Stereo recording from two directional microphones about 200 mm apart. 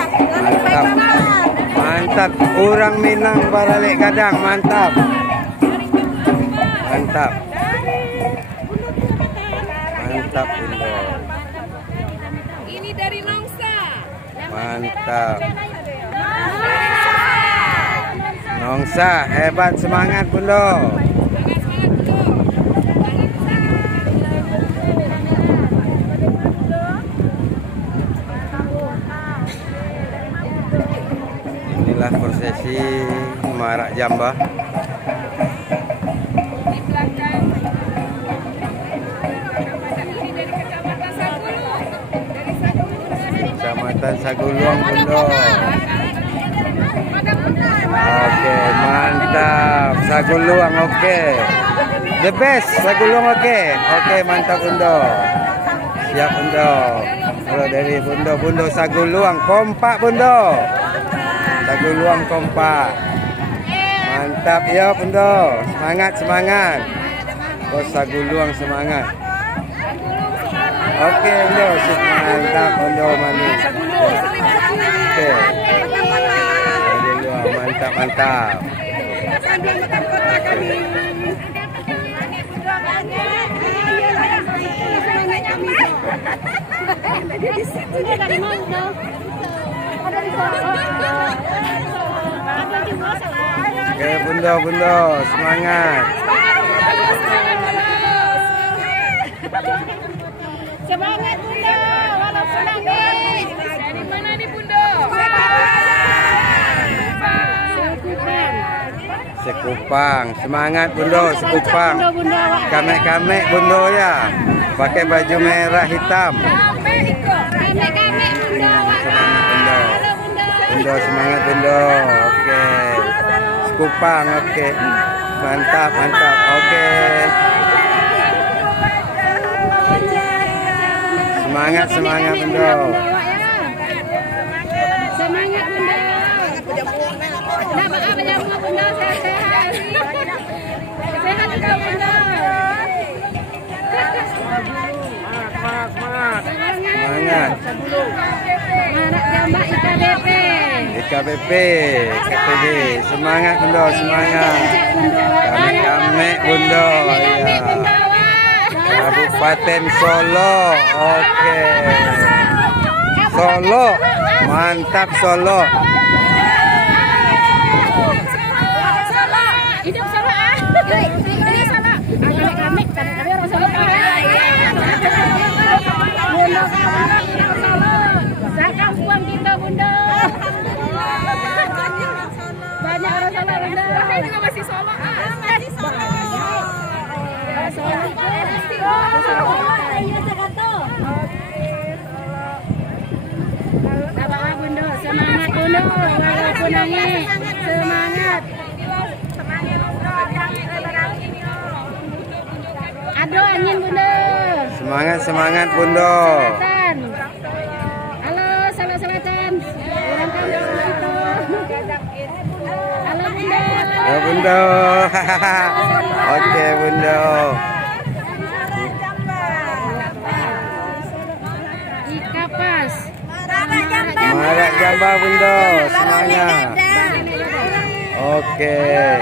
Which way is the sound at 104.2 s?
55° right (ahead or behind).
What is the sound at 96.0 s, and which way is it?
Run, 20° left (ahead or behind).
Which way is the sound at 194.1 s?
55° right (ahead or behind).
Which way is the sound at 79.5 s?
35° left (ahead or behind).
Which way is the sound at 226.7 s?
45° left (ahead or behind).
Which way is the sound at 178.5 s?
55° right (ahead or behind).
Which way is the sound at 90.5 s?
50° right (ahead or behind).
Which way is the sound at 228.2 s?
10° right (ahead or behind).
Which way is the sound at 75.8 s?
55° left (ahead or behind).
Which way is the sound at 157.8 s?
55° right (ahead or behind).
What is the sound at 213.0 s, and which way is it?
Run, 55° right (ahead or behind).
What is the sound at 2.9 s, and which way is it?
Speech, 15° right (ahead or behind).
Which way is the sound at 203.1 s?
55° right (ahead or behind).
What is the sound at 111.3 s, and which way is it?
Speech, 35° right (ahead or behind).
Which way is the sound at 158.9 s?
60° right (ahead or behind).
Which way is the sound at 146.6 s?
50° right (ahead or behind).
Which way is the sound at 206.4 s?
55° right (ahead or behind).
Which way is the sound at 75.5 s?
30° left (ahead or behind).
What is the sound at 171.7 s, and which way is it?
Vehicle, 55° right (ahead or behind).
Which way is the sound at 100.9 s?
35° right (ahead or behind).